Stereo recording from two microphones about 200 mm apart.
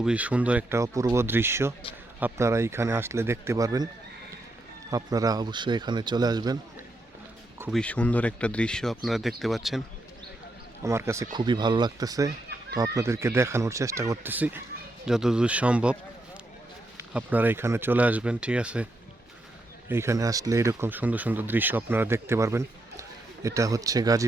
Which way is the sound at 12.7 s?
15° right (ahead or behind).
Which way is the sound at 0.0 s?
5° right (ahead or behind).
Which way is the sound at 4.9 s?
20° right (ahead or behind).